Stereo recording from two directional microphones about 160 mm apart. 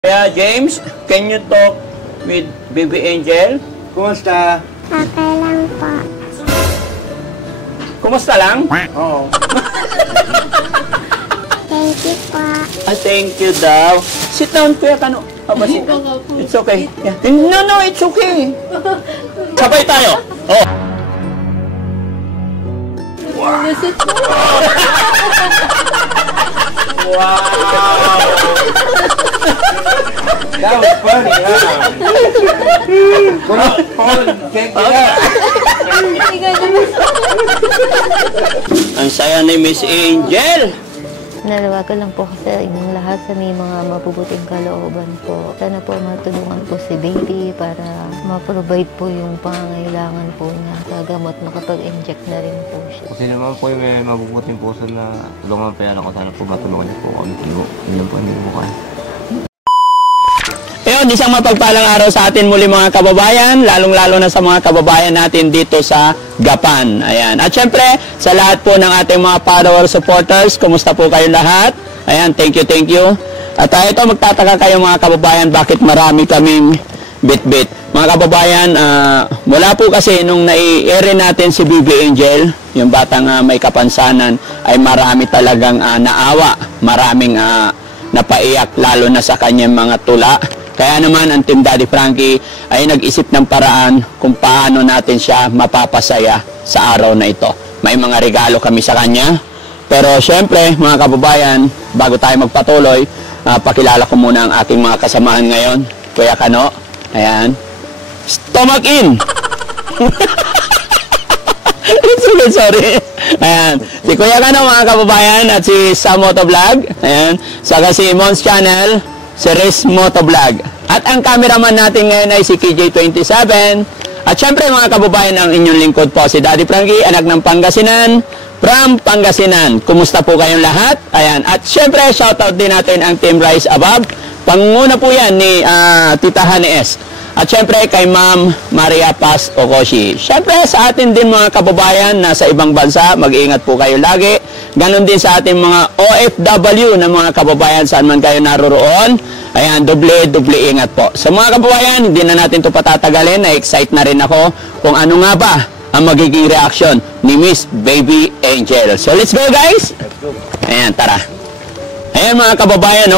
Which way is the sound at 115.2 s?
45° left (ahead or behind).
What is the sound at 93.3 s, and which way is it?
A man's voice, 35° left (ahead or behind).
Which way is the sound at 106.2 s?
30° left (ahead or behind).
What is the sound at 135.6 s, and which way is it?
Speech, 25° left (ahead or behind).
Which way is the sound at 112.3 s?
35° left (ahead or behind).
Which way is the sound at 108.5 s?
30° left (ahead or behind).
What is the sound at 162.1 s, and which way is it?
A man's voice, 45° left (ahead or behind).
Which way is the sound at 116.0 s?
30° left (ahead or behind).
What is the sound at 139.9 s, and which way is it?
A man's voice, 45° left (ahead or behind).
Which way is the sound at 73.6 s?
25° left (ahead or behind).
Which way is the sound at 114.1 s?
25° left (ahead or behind).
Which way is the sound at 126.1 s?
35° left (ahead or behind).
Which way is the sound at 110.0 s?
45° left (ahead or behind).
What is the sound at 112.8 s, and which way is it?
A man's voice, 45° left (ahead or behind).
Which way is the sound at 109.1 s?
Centre (ahead or behind).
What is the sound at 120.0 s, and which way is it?
Speech, 25° left (ahead or behind).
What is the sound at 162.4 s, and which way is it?
A man's voice, 30° left (ahead or behind).